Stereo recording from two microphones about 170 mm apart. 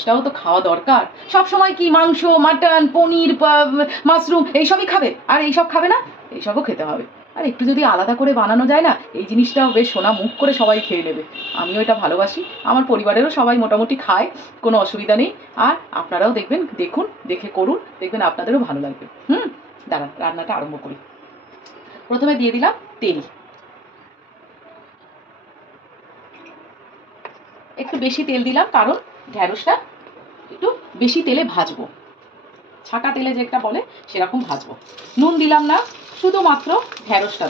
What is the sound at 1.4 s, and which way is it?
Speech, 10° left (ahead or behind).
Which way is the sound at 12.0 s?
15° left (ahead or behind).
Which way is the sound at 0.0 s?
30° left (ahead or behind).